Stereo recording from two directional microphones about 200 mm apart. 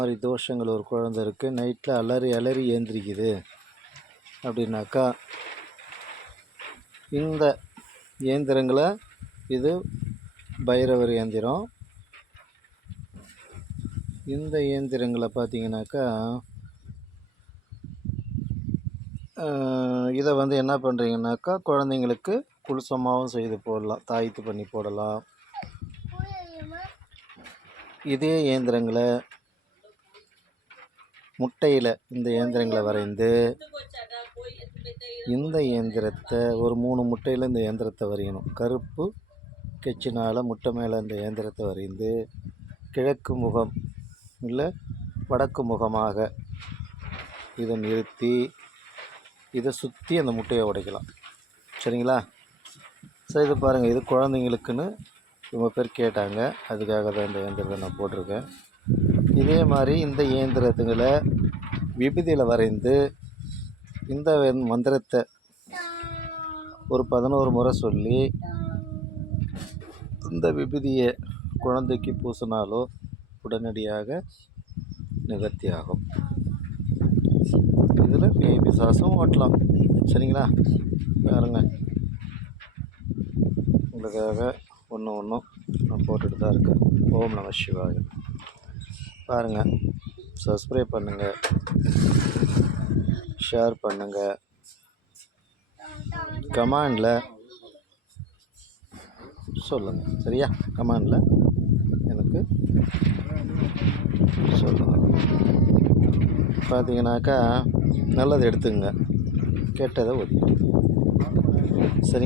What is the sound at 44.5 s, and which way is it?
Speech, 5° right (ahead or behind).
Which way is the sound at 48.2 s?
10° right (ahead or behind).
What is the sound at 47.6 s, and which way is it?
Speech, 35° right (ahead or behind).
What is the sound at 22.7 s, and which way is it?
Speech, centre (ahead or behind).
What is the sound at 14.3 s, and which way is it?
Speech, 10° right (ahead or behind).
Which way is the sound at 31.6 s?
10° right (ahead or behind).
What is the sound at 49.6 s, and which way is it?
Speech, 10° right (ahead or behind).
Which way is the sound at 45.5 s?
30° right (ahead or behind).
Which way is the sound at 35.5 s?
10° right (ahead or behind).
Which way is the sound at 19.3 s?
5° left (ahead or behind).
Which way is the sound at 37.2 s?
10° right (ahead or behind).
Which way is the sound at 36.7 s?
25° right (ahead or behind).